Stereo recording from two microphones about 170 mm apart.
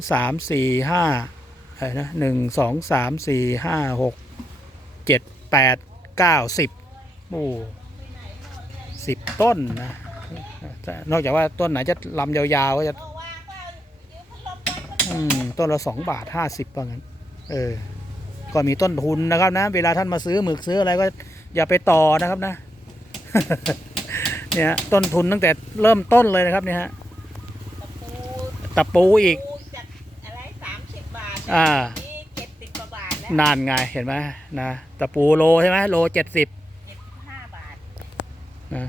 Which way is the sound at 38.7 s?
10° left (ahead or behind).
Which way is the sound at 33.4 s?
5° left (ahead or behind).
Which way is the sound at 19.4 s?
20° left (ahead or behind).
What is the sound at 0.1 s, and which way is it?
Speech, 10° left (ahead or behind).